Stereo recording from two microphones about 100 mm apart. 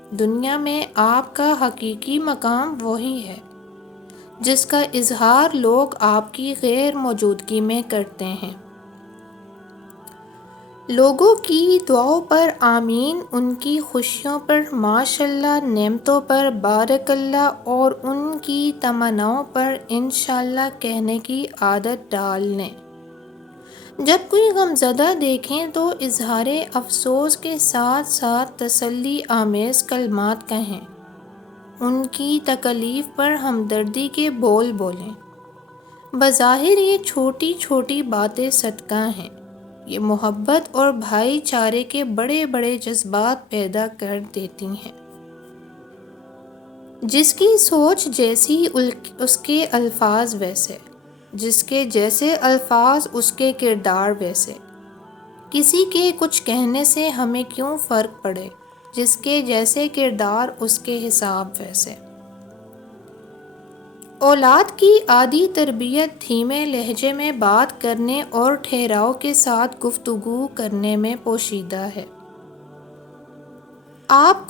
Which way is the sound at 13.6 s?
40° left (ahead or behind).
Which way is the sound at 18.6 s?
45° left (ahead or behind).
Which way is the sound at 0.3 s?
60° left (ahead or behind).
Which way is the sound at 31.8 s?
35° left (ahead or behind).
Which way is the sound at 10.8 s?
45° left (ahead or behind).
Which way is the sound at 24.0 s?
50° left (ahead or behind).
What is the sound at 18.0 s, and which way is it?
Speech, 30° left (ahead or behind).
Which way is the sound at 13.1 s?
25° left (ahead or behind).